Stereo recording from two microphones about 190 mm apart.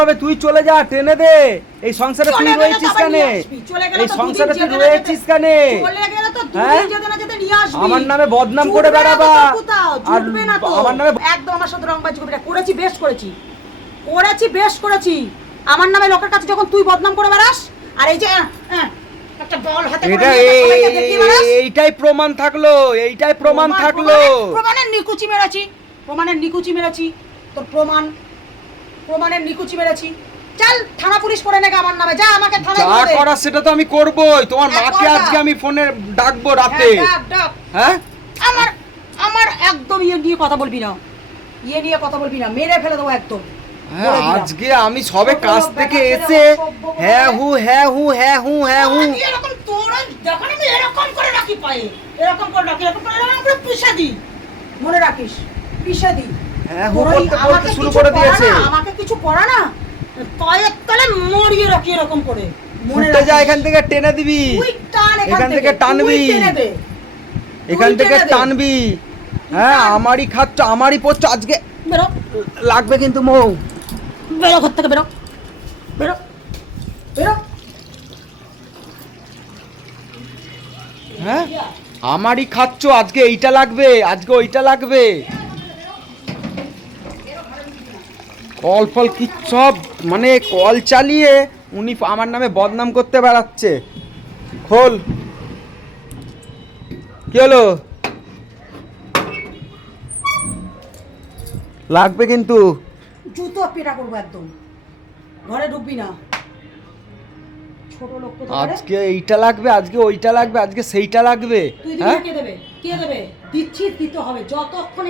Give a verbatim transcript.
তবে তুই চলে যা, টেনে দে। এই সংসারে তুই রয়েছিস কেনে? এই সংসারে তুই রয়েছিস কেনে? আমার নামে বদনাম করে বেড়াবা। আর আমার নামে একদম আমার সাথে রংবাজি করবি না। করেছি, বেশ করেছি, করেছি বেশ করেছি। আমার নামে লোকের কাছে যখন তুই বদনাম করে বেড়াস, আর এই যে একটা বল হাতে করে এইটাই প্রমাণ থাকলো, এইটাই প্রমাণ থাকলো। প্রমাণের নিকুচি মেরেছি, প্রমাণের নিকুচি মেরেছি। তোর প্রমাণ, প্রমাণের নিকুচি মেরেছি। চল থানা পুলিশ করে নেগা আমার নামে, যা আমাকে থানায় বলে দে। যা করা সেটা তো আমি করবই। তোমার মাকে আজকে আমি ফোনে ডাকবো রাতে। ডাক ডাক। হ্যাঁ আমার আমার একদম ইয়ে নিয়ে কথা বলবি না, ইয়ে নিয়ে কথা বলবি না, মেরে ফেলে দেবো একদম। হ্যাঁ আজকে আমি সবে কাজ থেকে এসে হ্যাঁ হু হ্যাঁ হু হ্যাঁ হু হ্যাঁ হু এরকম তোর যখন আমি এরকম করে রাখি পায়ে, এরকম করে রাখি, এরকম করে আমরা পিষে দিই, মনে রাখিস, পিষে দিই। হ্যাঁ হু করতে বলতে শুরু করে দিয়েছে। আমাকে কিছু পড়া না, পায়ের তলে মরিয়ে রাখি এরকম করে। মনে যা, এখান থেকে টেনে দিবি, তুই টান, এখান থেকে টানবি, টেনে দে, এখান থেকে টানবি। হ্যাঁ আমারই খাচ্ছ, আমারই পড়ছ আজকে। বেরো, লাগবে কিন্তু মৌ। বেরো ঘর থেকে, বেরো বেরো বেরো। হ্যাঁ আমারই খাচ্ছ আজকে, এইটা লাগবে আজকে, ওইটা লাগবে। কল ফল কি সব মানে কল চালিয়ে উনি আমার নামে বদনাম করতে বেড়াচ্ছে। খোল, কি হলো? লাগবে কিন্তু। জুতো পেটা করবো একদম, ঘরে ঢুকবি না। ছোট লোক তো আজকে এইটা লাগবে, আজকে ওইটা লাগবে, আজকে সেইটা লাগবে। তুই দিবি, কে দেবে? কে দেবে? দিচ্ছি, দিতে হবে। যতক্ষণ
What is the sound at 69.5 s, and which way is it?
Speech, 10° right (ahead or behind).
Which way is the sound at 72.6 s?
5° right (ahead or behind).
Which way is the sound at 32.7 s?
5° right (ahead or behind).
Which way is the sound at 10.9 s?
10° right (ahead or behind).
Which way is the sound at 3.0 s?
5° right (ahead or behind).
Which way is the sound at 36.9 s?
25° left (ahead or behind).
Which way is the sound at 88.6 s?
5° left (ahead or behind).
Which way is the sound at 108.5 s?
5° right (ahead or behind).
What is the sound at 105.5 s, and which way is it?
A man's voice, 25° left (ahead or behind).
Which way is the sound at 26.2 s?
Centre (ahead or behind).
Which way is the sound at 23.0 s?
5° right (ahead or behind).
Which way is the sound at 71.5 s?
10° left (ahead or behind).